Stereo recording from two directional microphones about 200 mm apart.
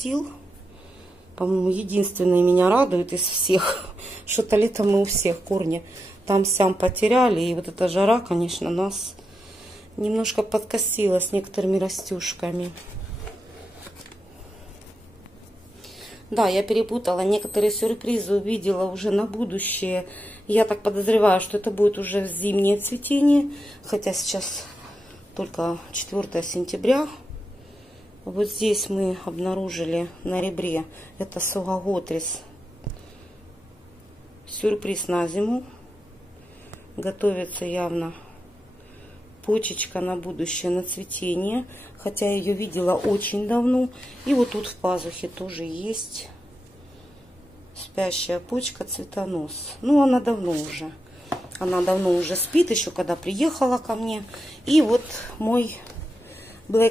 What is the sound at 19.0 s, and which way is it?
Speech, 5° left (ahead or behind).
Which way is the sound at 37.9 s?
5° left (ahead or behind).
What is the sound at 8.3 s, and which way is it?
Speech, centre (ahead or behind).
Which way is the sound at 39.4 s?
5° left (ahead or behind).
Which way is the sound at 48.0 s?
5° left (ahead or behind).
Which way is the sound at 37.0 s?
10° left (ahead or behind).